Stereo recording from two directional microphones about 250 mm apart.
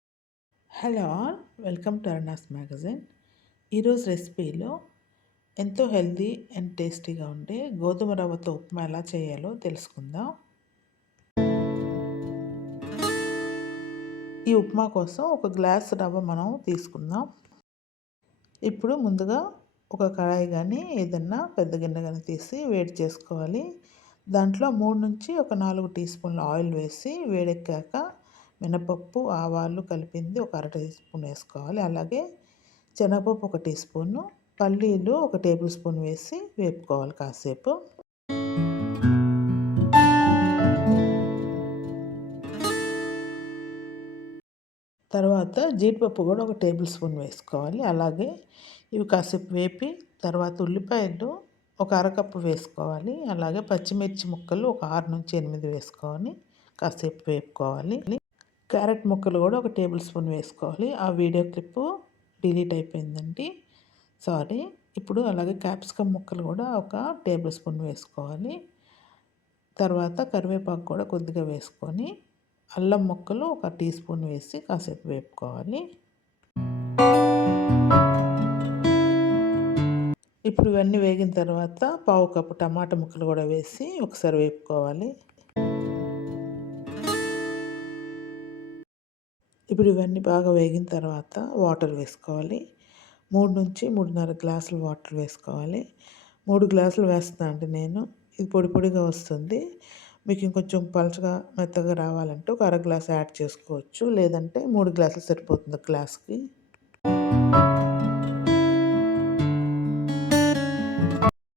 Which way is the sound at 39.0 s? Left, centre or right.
Centre.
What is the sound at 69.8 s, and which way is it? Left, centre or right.
Speech, left.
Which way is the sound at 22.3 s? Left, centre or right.
Left.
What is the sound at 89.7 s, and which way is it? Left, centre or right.
Speech, left.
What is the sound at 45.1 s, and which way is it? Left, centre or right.
A woman's voice, centre.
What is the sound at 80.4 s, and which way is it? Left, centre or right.
A woman's voice, left.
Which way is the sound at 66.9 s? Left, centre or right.
Left.